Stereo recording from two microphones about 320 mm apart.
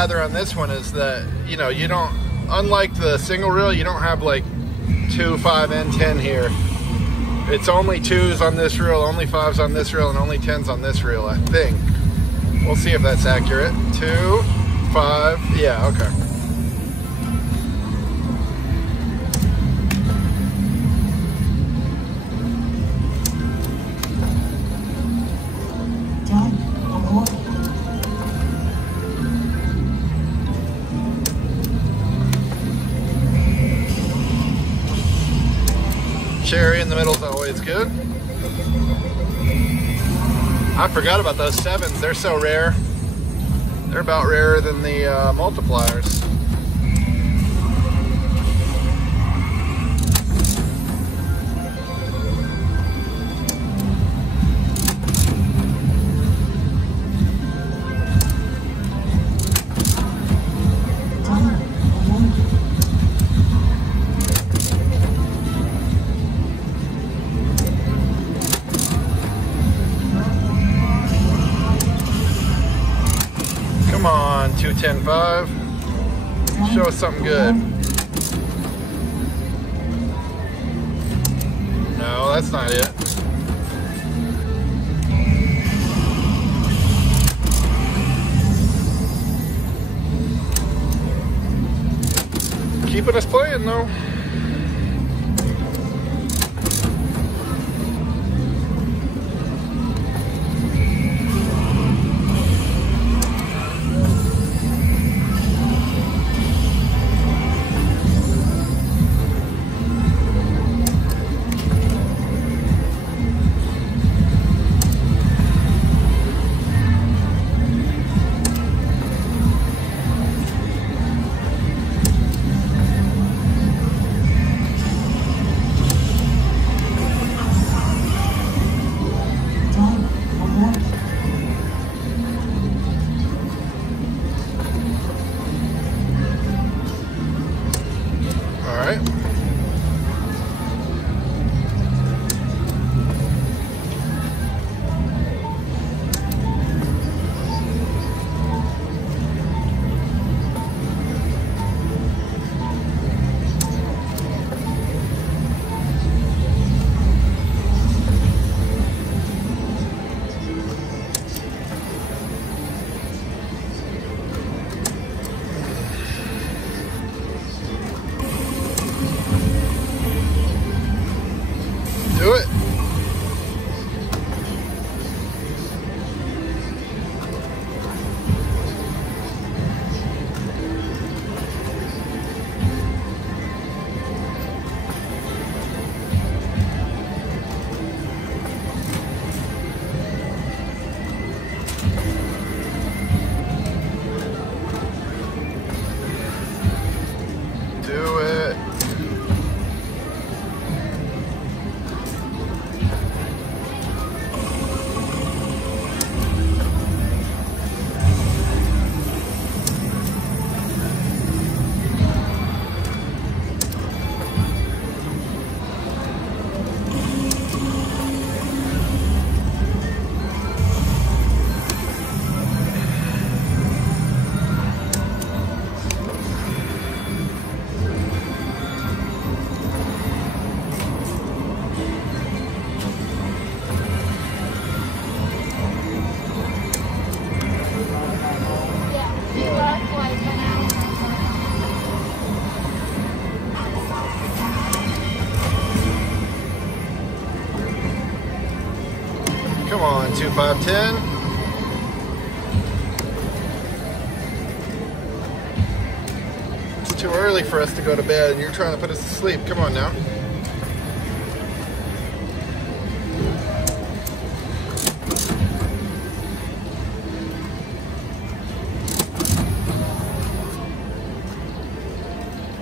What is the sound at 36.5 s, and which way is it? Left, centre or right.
Vehicle, centre.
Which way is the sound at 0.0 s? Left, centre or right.
Centre.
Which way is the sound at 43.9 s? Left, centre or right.
Centre.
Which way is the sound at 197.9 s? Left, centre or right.
Centre.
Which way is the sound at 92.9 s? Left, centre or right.
Centre.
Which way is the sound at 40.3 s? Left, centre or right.
Centre.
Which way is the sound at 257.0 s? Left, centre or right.
Centre.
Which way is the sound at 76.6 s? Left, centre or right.
Centre.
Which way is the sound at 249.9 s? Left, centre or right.
Centre.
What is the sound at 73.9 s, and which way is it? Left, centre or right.
Vehicle, centre.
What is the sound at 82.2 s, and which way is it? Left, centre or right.
Speech, centre.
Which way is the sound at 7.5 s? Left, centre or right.
Centre.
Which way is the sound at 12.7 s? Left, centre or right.
Centre.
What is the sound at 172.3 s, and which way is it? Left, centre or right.
Vehicle, centre.